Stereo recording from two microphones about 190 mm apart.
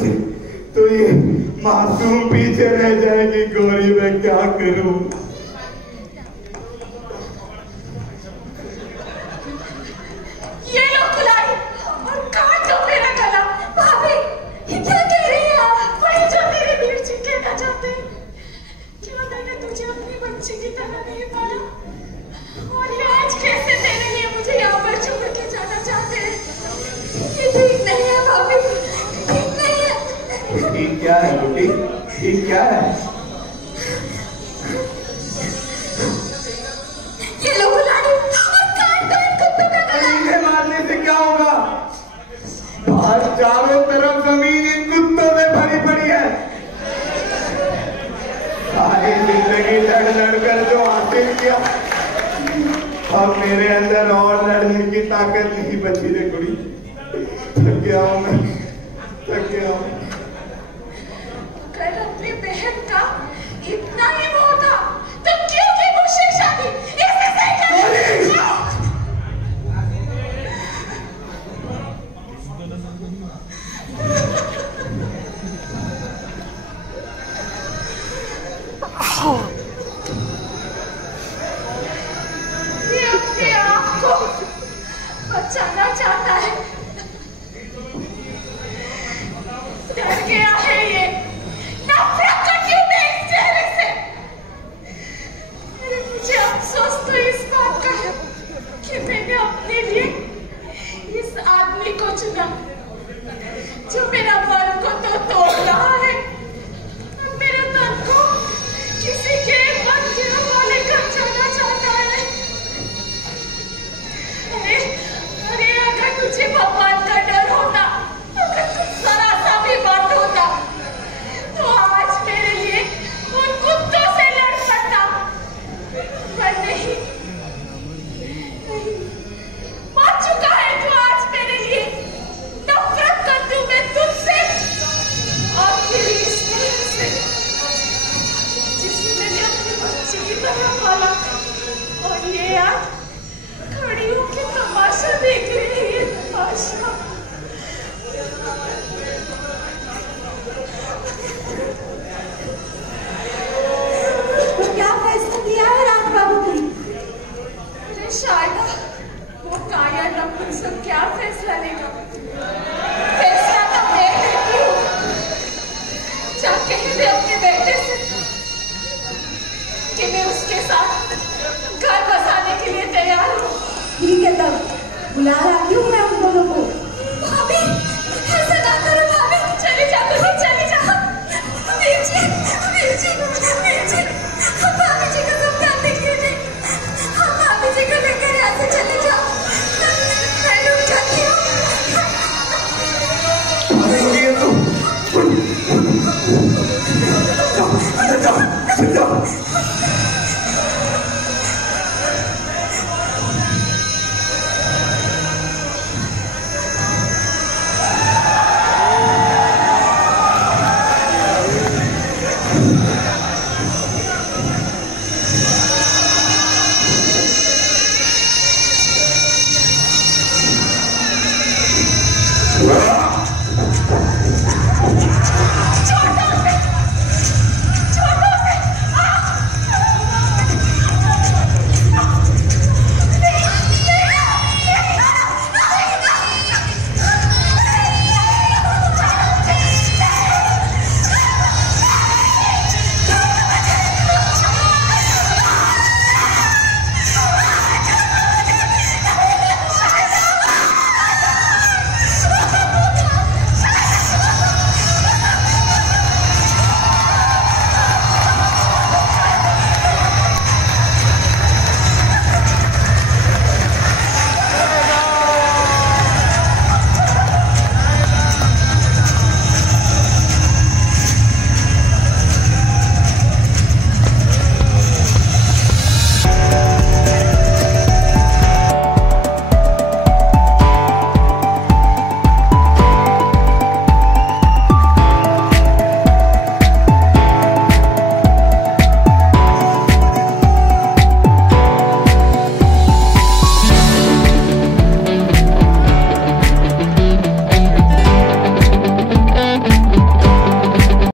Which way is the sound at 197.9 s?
60° right (ahead or behind).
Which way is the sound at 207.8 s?
55° right (ahead or behind).